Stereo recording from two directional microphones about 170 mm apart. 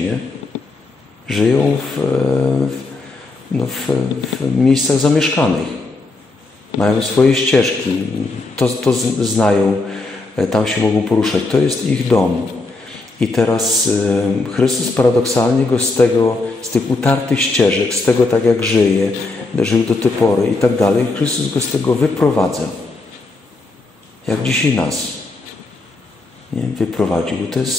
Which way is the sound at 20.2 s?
15° left (ahead or behind).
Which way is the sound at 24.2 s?
Centre (ahead or behind).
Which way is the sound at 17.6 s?
15° left (ahead or behind).